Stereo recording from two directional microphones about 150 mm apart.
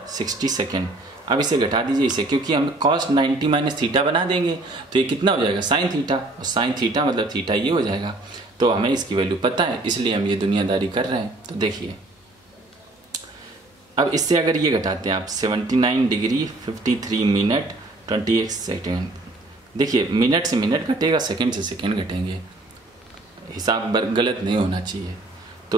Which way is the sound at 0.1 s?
25° right (ahead or behind).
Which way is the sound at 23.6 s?
30° right (ahead or behind).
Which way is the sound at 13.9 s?
25° right (ahead or behind).